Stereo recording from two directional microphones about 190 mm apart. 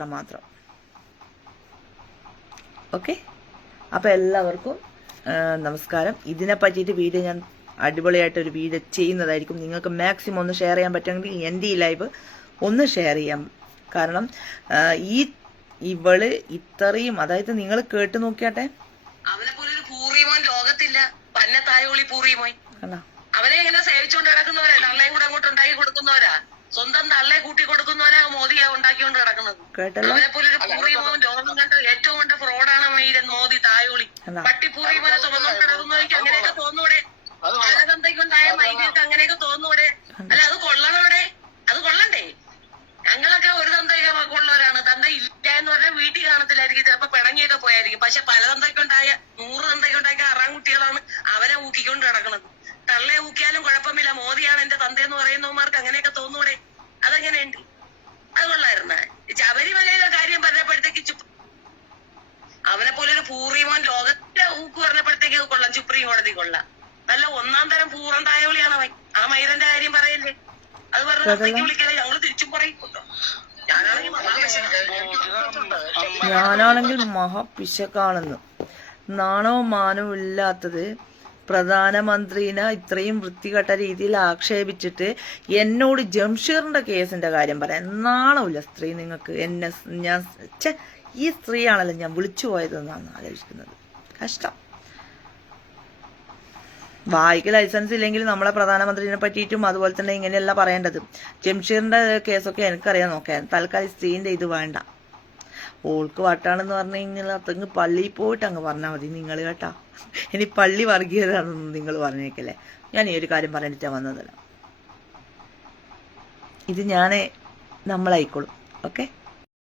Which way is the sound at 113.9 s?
Centre (ahead or behind).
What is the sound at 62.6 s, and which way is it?
A woman's voice, 40° left (ahead or behind).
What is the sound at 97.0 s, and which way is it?
Speech, 5° right (ahead or behind).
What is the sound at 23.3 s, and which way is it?
A woman's voice, 35° left (ahead or behind).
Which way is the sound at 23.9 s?
35° left (ahead or behind).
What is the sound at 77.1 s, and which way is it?
Speech, 10° right (ahead or behind).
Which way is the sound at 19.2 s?
20° left (ahead or behind).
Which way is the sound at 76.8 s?
40° left (ahead or behind).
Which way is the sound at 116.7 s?
10° right (ahead or behind).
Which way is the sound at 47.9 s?
35° left (ahead or behind).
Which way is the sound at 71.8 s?
40° left (ahead or behind).